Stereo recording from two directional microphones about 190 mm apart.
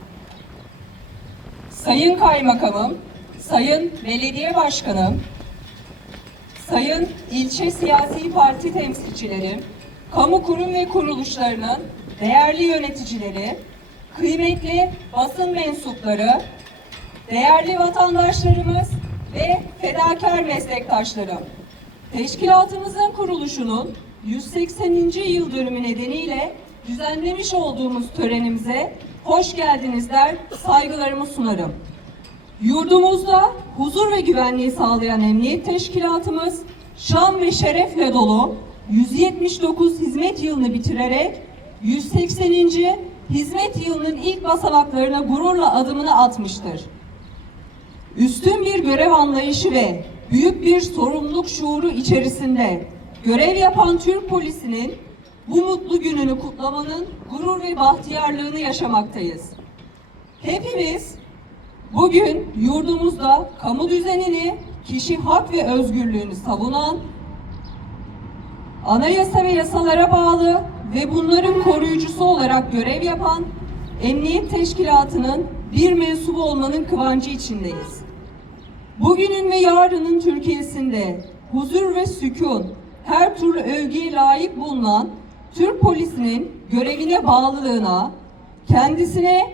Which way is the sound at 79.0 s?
30° right (ahead or behind).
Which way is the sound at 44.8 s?
30° right (ahead or behind).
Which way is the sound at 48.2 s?
30° right (ahead or behind).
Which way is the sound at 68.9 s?
30° right (ahead or behind).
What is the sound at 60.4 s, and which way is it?
A man's voice, 30° right (ahead or behind).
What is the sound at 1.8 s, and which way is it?
A woman's voice, 30° right (ahead or behind).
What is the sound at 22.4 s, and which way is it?
A woman's voice, 30° right (ahead or behind).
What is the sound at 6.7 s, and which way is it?
A woman's voice, 30° right (ahead or behind).